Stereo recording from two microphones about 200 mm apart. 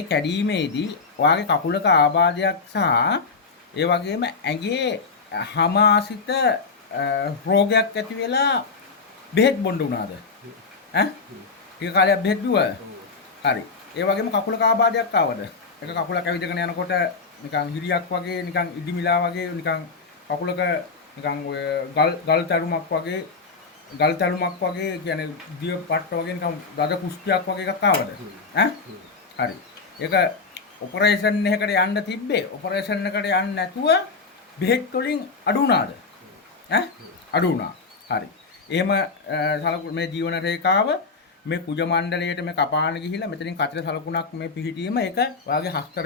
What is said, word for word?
කැඩීමේදී ඔයාගේ කකුලක ආබාධයක් සහ ඒ වගේම ඇඟේ හැම ආසිත රෝගයක් ඇති වෙලා බෙහෙත් බොන්න උනාද? ඈ? ටික කාලයක් බෙහෙත් බිව්වද? හරි. ඒ වගේම කකුලක ආබාධයක් ආවද? එක කකුලක් ඇවිදගෙන යනකොට නිකන් හිරියක් වගේ නිකන් ඉදිමිලා වගේ නිකන් කකුලක නිකන් ඔය ගල් ගල් තරුමක් වගේ ගල් තරුමක් වගේ කියන්නේ දිය පට්ට වගේ නිකන් දද කුෂ්ටියක් වගේ එකක් ආවද? ඈ? හරි. ඒක ඔපරේෂන් එකකට යන්න තිබ්බේ. ඔපරේෂන් එකට යන්න නැතුව බෙහෙත් වලින් අඩු වුණාද? ඈ? අඩු වුණා. හරි. එහෙම සලකුණු මේ ජීවන රේඛාව මේ කුජ මණ්ඩලයට මේ කපාන ගිහිලා මෙතනින් කතර සලකුණක් මේ පිහිටීම ඒක ඔයාගේ හස්ත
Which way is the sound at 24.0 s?
55° left (ahead or behind).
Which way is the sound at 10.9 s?
55° left (ahead or behind).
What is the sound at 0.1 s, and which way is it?
Speech, 60° left (ahead or behind).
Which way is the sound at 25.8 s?
55° left (ahead or behind).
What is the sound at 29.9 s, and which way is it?
A man's voice, 60° left (ahead or behind).